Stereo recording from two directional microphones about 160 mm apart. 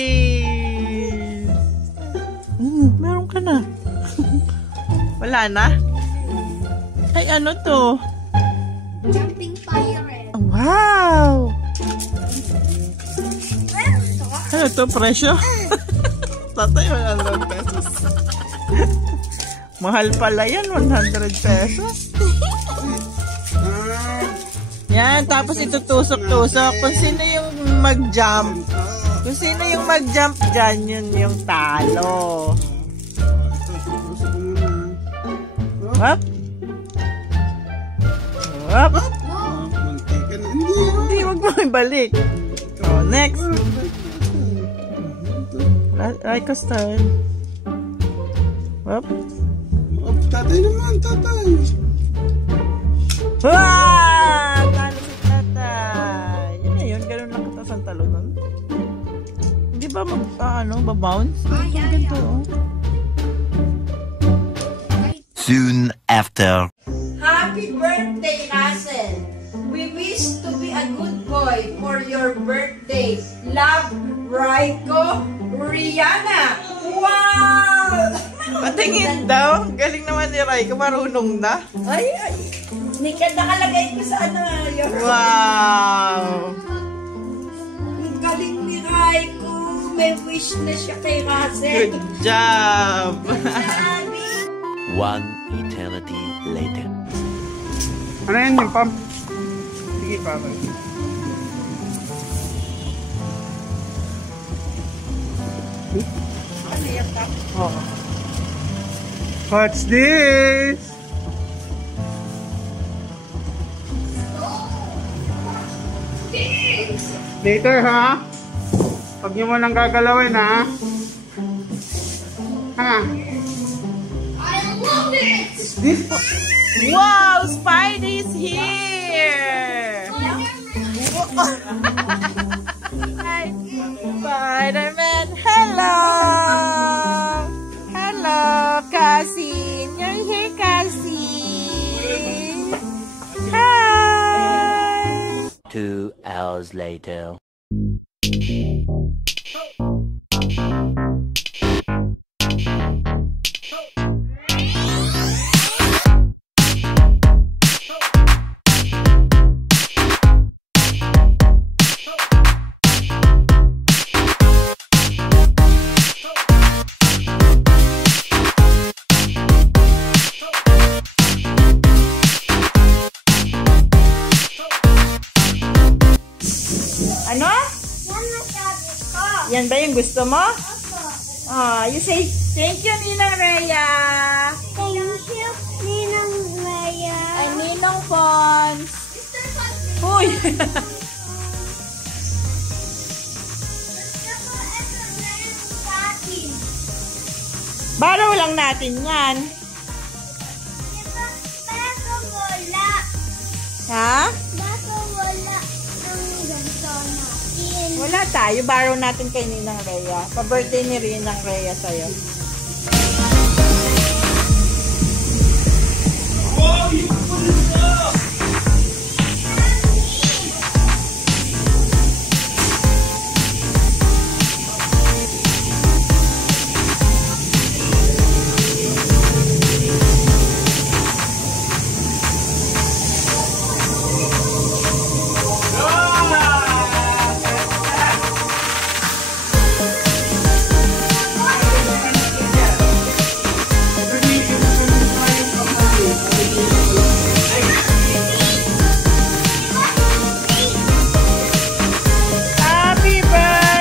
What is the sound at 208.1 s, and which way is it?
Speech, 10° left (ahead or behind).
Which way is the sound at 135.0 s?
35° right (ahead or behind).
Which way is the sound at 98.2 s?
15° right (ahead or behind).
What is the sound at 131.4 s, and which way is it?
Speech, 25° right (ahead or behind).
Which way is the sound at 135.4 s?
15° right (ahead or behind).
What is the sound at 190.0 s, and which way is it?
Music, 5° left (ahead or behind).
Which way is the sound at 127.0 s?
5° left (ahead or behind).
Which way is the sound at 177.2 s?
10° left (ahead or behind).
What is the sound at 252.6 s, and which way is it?
Music, centre (ahead or behind).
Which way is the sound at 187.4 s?
30° left (ahead or behind).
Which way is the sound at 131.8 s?
5° right (ahead or behind).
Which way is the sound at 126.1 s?
30° right (ahead or behind).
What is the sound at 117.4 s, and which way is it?
Speech, 5° left (ahead or behind).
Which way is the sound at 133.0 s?
10° right (ahead or behind).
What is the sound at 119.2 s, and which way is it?
Speech, 5° right (ahead or behind).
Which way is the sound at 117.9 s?
Centre (ahead or behind).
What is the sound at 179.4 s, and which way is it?
Snake, centre (ahead or behind).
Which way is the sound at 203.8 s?
Centre (ahead or behind).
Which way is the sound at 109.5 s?
15° right (ahead or behind).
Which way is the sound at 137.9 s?
10° right (ahead or behind).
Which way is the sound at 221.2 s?
Centre (ahead or behind).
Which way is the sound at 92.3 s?
Centre (ahead or behind).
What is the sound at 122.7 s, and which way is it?
Speech, 20° right (ahead or behind).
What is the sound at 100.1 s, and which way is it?
Speech, 10° right (ahead or behind).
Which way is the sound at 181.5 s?
10° left (ahead or behind).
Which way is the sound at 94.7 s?
Centre (ahead or behind).